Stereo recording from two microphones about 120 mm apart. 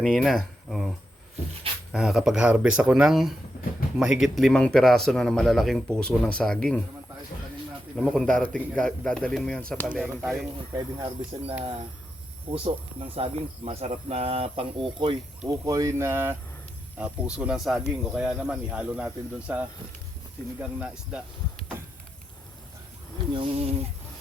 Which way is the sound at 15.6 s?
30° right (ahead or behind).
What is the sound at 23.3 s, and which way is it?
Speech, 50° right (ahead or behind).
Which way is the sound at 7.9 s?
5° left (ahead or behind).